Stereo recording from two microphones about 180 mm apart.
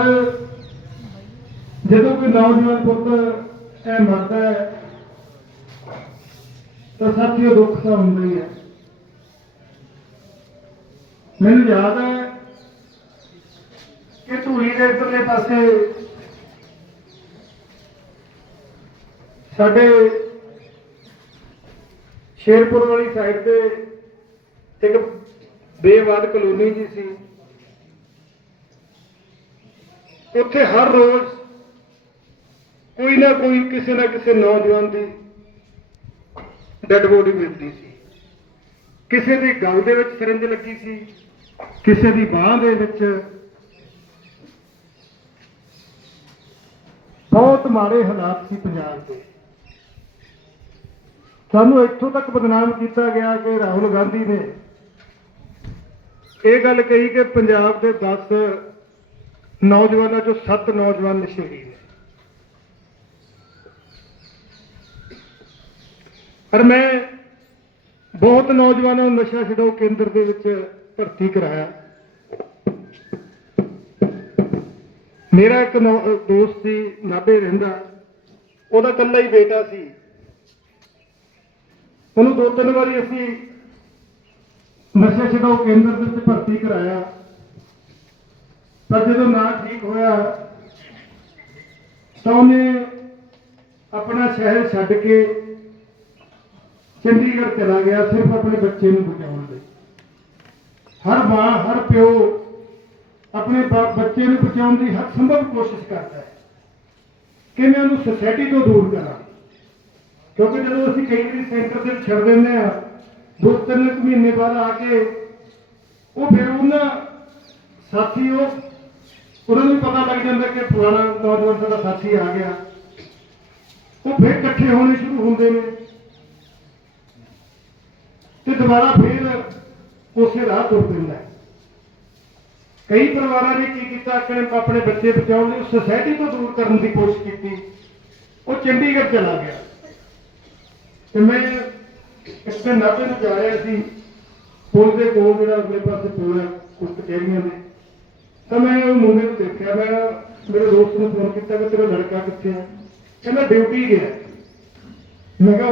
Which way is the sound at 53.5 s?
40° left (ahead or behind).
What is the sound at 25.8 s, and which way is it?
A man's voice, 65° left (ahead or behind).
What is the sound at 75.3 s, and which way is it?
A man's voice, 55° left (ahead or behind).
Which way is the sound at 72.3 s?
60° left (ahead or behind).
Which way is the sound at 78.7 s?
50° left (ahead or behind).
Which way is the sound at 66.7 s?
60° left (ahead or behind).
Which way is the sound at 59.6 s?
65° left (ahead or behind).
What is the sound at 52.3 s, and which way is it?
Speech, 25° left (ahead or behind).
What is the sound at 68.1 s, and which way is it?
A man's voice, 60° left (ahead or behind).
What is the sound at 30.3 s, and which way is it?
A man's voice, 55° left (ahead or behind).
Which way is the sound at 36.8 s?
80° left.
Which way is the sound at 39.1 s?
55° left (ahead or behind).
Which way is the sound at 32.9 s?
55° left (ahead or behind).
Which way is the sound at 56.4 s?
70° left (ahead or behind).